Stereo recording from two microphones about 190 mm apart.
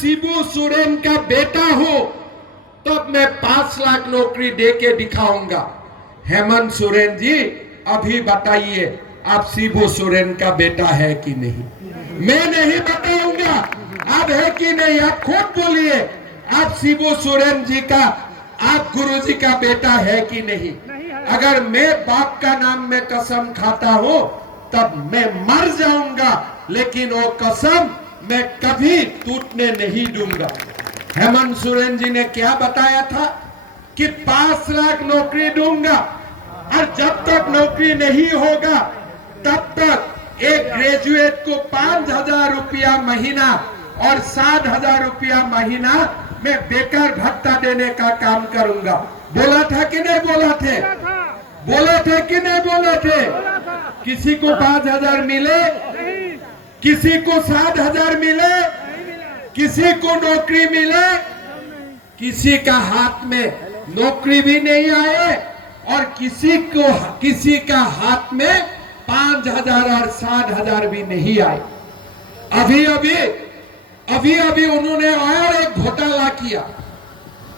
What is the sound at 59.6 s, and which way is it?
A man's voice, 50° right (ahead or behind).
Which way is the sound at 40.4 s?
50° right (ahead or behind).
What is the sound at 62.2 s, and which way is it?
A man's voice, 50° right (ahead or behind).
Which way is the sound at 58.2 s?
50° right (ahead or behind).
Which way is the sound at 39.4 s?
50° right (ahead or behind).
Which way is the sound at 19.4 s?
55° right (ahead or behind).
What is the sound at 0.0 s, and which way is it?
A man's voice, 50° right (ahead or behind).